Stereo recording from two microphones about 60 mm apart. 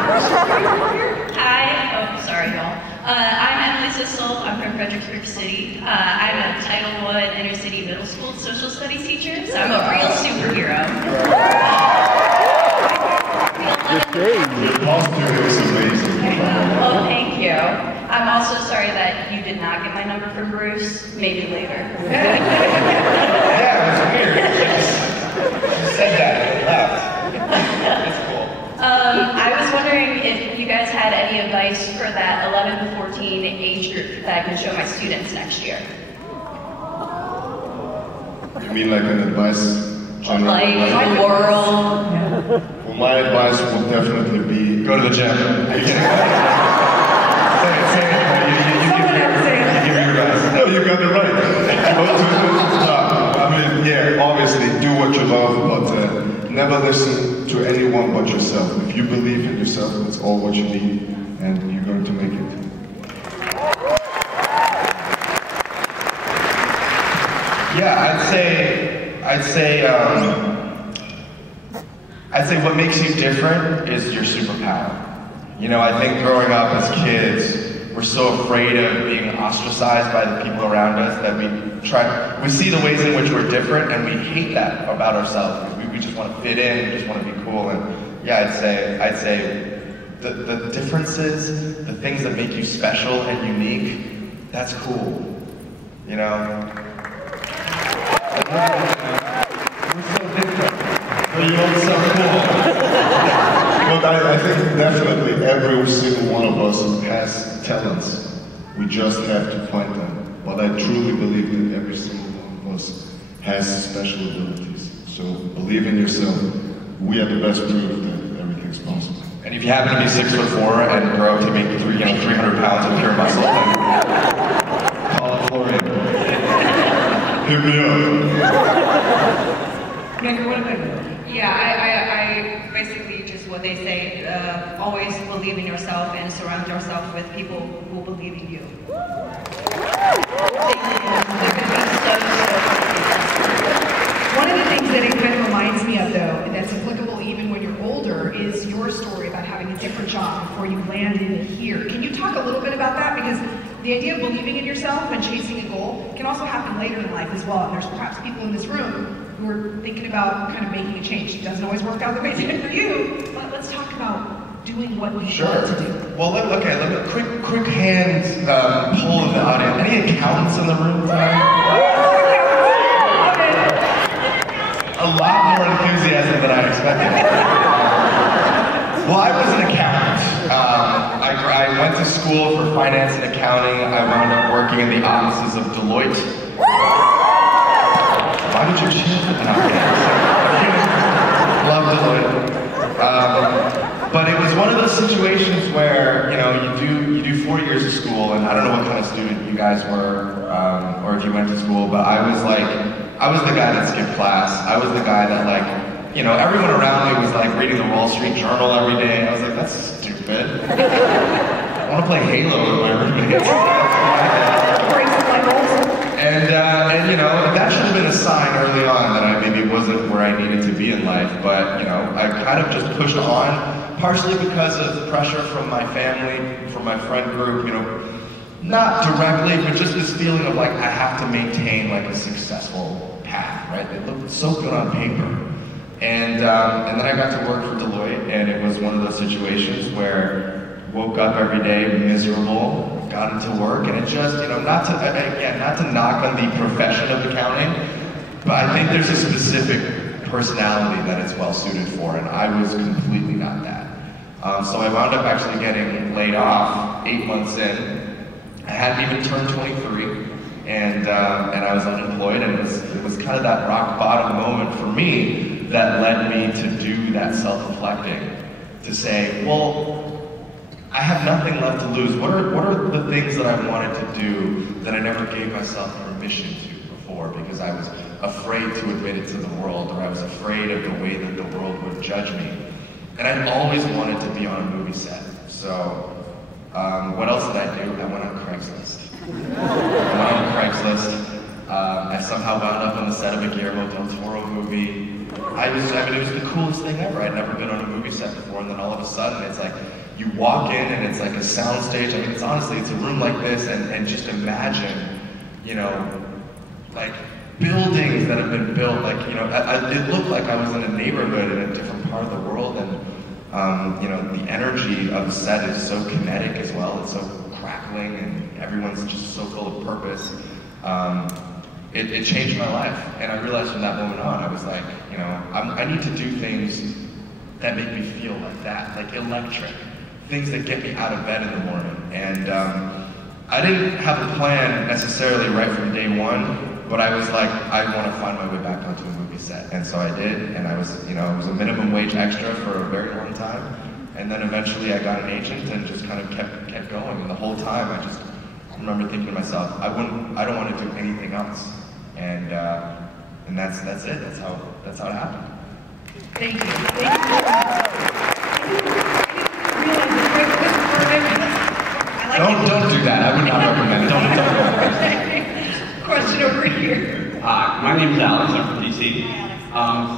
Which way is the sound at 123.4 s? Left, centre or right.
Right.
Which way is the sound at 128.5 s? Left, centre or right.
Right.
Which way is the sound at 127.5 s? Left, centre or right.
Left.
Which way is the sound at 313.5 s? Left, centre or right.
Right.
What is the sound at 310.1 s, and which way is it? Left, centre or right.
A man's voice, left.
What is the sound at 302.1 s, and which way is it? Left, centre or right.
A man's voice, left.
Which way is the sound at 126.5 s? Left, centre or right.
Left.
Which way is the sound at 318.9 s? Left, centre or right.
Left.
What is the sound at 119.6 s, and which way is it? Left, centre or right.
A man's voice, left.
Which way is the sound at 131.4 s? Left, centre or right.
Left.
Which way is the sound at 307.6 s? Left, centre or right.
Left.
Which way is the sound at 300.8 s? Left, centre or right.
Right.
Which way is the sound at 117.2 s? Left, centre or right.
Left.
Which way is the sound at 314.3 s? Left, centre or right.
Left.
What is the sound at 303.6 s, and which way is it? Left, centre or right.
A man's voice, left.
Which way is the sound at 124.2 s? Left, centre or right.
Right.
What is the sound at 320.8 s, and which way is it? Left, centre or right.
A man's voice, right.